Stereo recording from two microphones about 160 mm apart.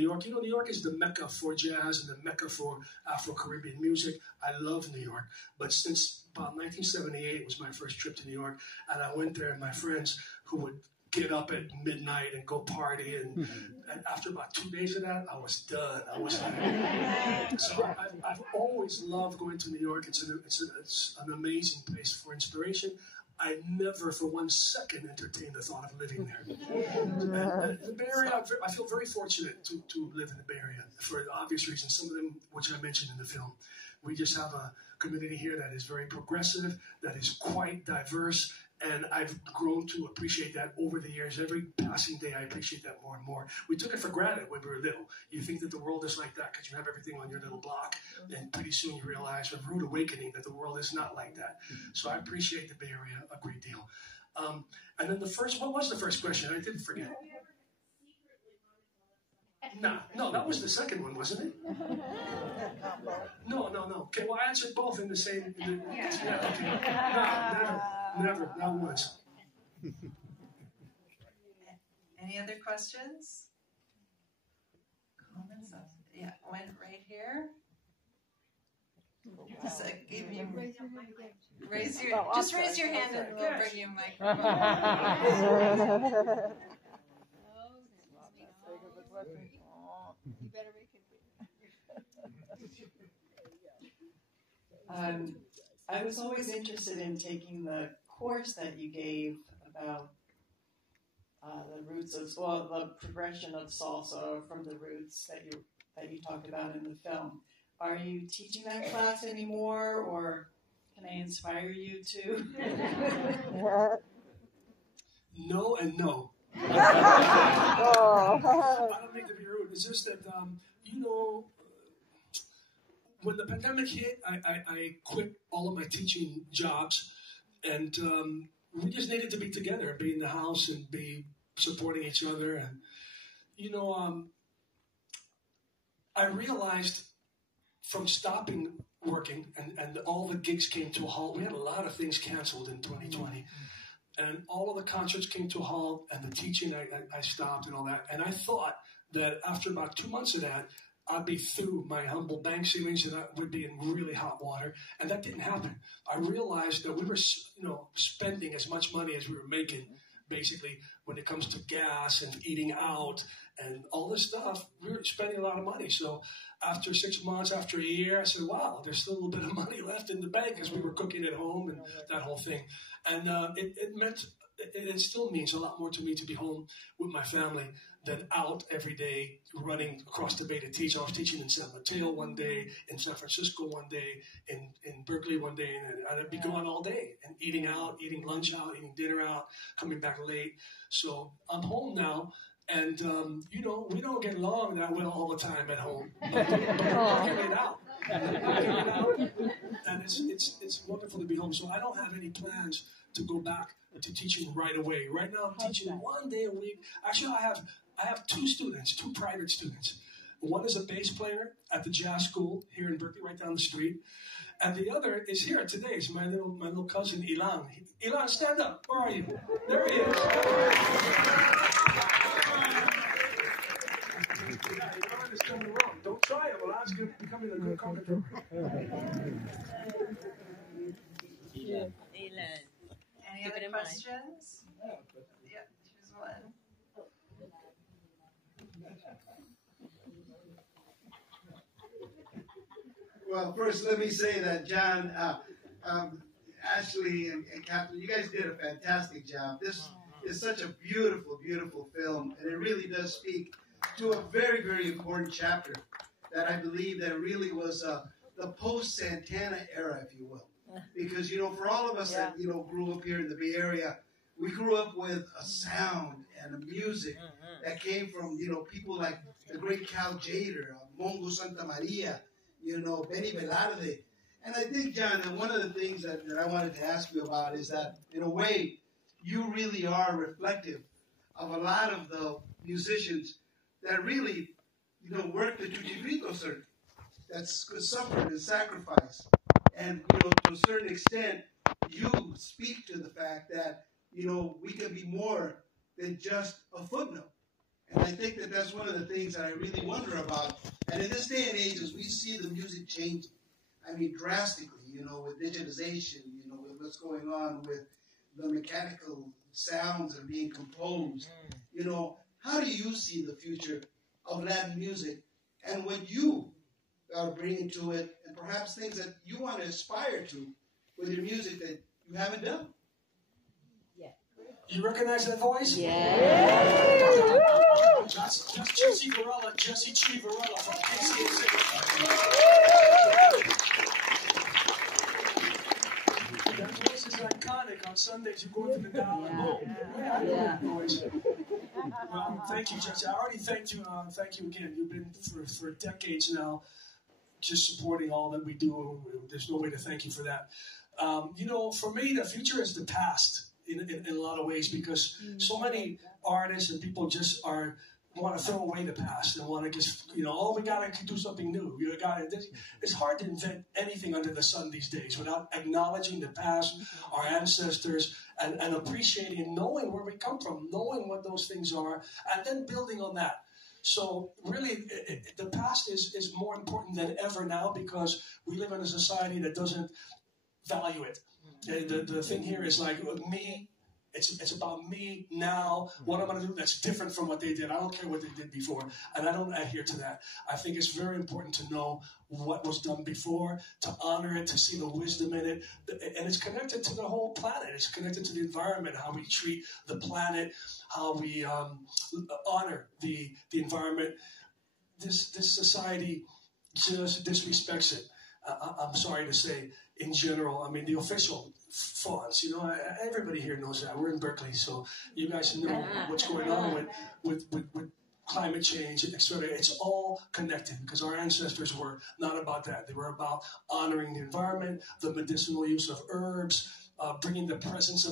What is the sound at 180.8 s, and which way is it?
Speech, 30° left (ahead or behind).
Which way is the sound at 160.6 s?
30° left (ahead or behind).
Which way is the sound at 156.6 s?
30° left (ahead or behind).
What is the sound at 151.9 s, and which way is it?
Speech, 30° left (ahead or behind).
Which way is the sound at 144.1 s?
30° left (ahead or behind).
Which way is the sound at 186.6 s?
30° left (ahead or behind).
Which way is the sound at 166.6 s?
30° left (ahead or behind).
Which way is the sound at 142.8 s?
30° left (ahead or behind).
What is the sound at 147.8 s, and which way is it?
Speech, 30° left (ahead or behind).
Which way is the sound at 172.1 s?
30° left (ahead or behind).